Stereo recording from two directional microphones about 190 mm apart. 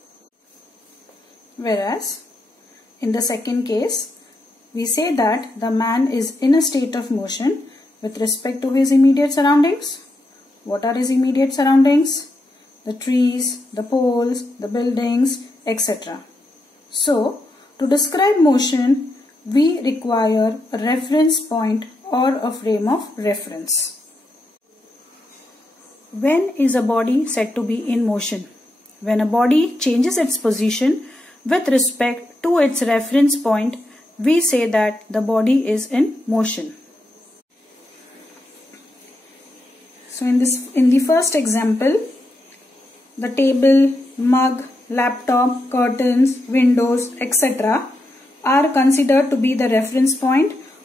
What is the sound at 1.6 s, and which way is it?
Speech, 20° left (ahead or behind).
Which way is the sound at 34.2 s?
5° left (ahead or behind).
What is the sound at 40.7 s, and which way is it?
Speech, 10° left (ahead or behind).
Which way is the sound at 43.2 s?
10° left (ahead or behind).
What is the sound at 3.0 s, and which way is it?
Speech, 20° left (ahead or behind).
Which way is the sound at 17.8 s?
20° left (ahead or behind).